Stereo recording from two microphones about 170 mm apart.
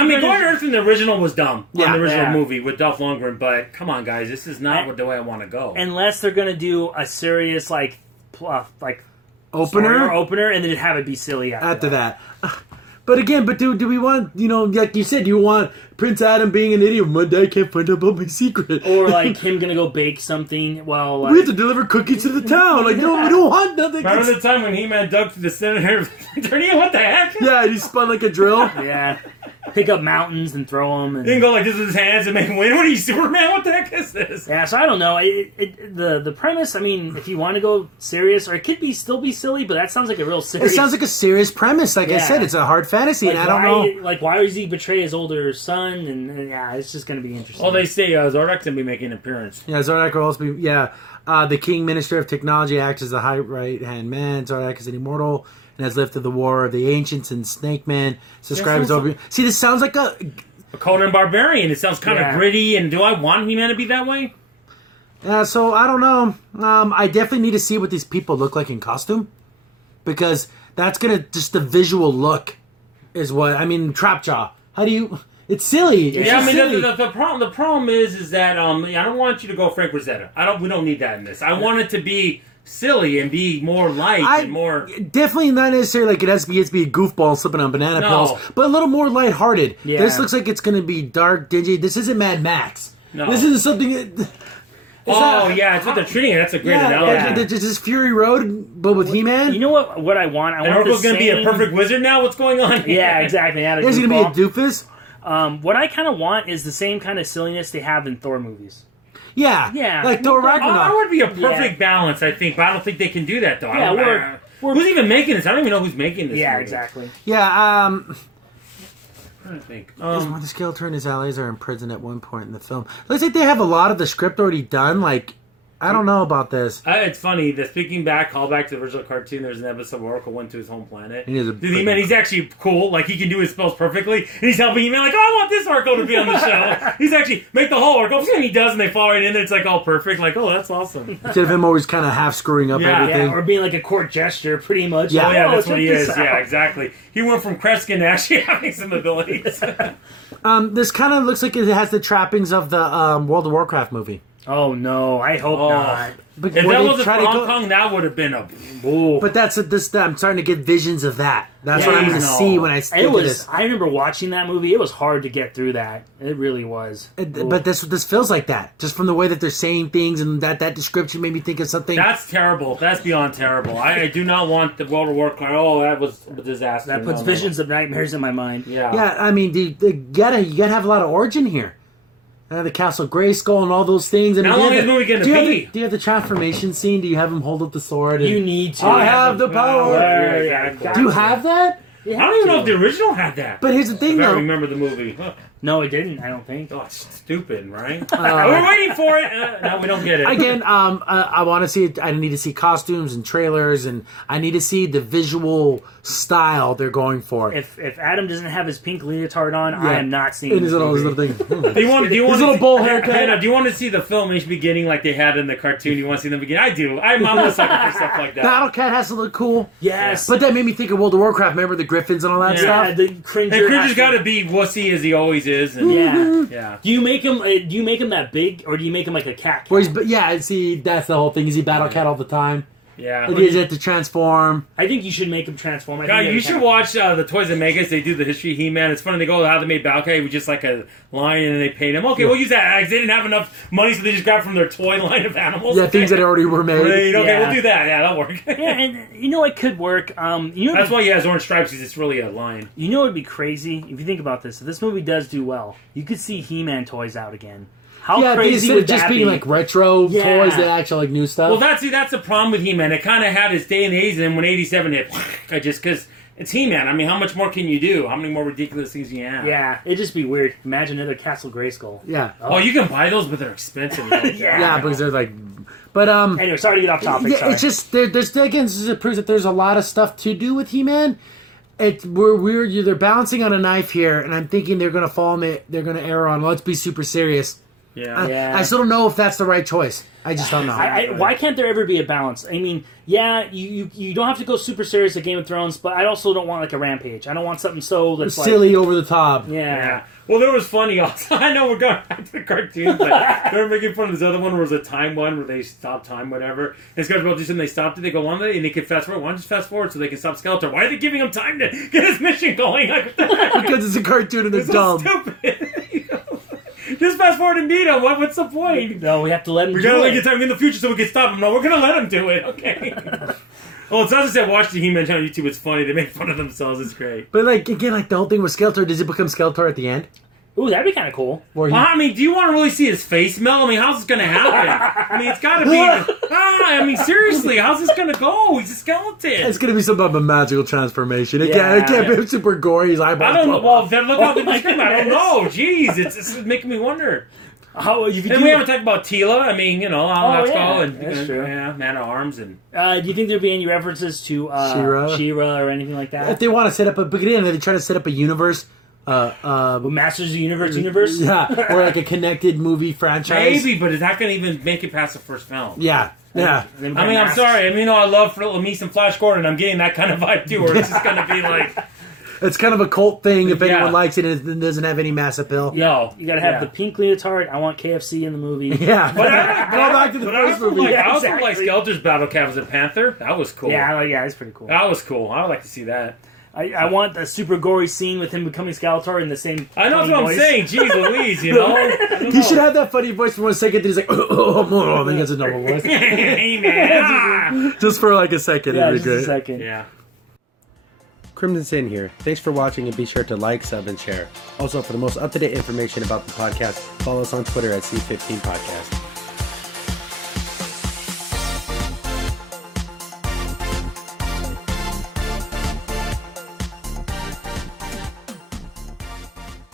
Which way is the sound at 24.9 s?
60° left (ahead or behind).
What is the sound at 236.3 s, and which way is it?
Speech, 60° left (ahead or behind).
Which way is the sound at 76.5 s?
60° left (ahead or behind).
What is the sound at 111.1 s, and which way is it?
Speech, 60° left (ahead or behind).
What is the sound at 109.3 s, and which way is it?
Speech, 25° left (ahead or behind).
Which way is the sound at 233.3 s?
25° left (ahead or behind).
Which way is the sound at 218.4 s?
20° left (ahead or behind).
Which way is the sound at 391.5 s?
20° left (ahead or behind).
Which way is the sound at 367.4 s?
65° left (ahead or behind).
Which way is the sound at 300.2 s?
60° left (ahead or behind).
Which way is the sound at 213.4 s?
60° left (ahead or behind).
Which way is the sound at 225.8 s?
25° left (ahead or behind).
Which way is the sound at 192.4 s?
65° left (ahead or behind).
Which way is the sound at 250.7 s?
55° left (ahead or behind).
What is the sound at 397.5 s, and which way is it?
A man's voice, 20° left (ahead or behind).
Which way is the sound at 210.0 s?
20° left (ahead or behind).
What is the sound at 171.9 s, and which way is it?
Speech, 55° left (ahead or behind).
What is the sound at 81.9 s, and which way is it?
A man's voice, 60° left (ahead or behind).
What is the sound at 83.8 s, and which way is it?
Speech, 20° left (ahead or behind).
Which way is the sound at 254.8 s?
15° left (ahead or behind).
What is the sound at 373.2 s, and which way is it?
Speech, 20° left (ahead or behind).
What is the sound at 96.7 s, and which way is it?
Speech, 25° left (ahead or behind).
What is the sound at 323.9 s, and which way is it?
Speech, 60° left (ahead or behind).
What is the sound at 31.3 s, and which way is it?
A man's voice, 60° left (ahead or behind).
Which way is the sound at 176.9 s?
20° left (ahead or behind).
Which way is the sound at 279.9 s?
25° left (ahead or behind).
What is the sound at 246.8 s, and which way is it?
Speech, 60° left (ahead or behind).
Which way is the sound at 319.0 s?
30° left (ahead or behind).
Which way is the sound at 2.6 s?
65° left (ahead or behind).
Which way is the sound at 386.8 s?
15° left (ahead or behind).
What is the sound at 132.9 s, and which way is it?
Speech, 60° left (ahead or behind).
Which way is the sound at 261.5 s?
55° left (ahead or behind).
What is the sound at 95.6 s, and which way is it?
Speech, 65° left (ahead or behind).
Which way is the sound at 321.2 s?
60° left (ahead or behind).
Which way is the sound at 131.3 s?
30° left (ahead or behind).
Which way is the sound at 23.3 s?
25° left (ahead or behind).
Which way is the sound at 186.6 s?
25° left (ahead or behind).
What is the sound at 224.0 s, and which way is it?
A man's voice, 60° left (ahead or behind).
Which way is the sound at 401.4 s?
35° left (ahead or behind).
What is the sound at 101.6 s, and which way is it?
Speech, 60° left (ahead or behind).